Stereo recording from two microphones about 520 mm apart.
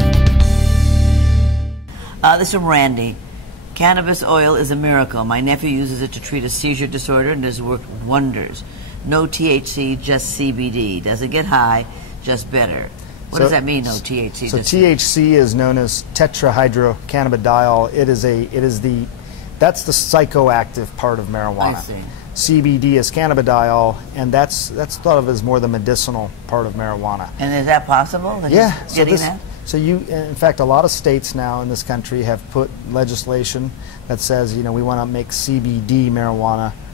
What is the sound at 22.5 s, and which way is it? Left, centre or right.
Speech, left.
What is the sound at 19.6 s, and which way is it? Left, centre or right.
Speech, left.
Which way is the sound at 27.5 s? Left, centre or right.
Right.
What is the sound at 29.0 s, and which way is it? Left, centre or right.
Speech, right.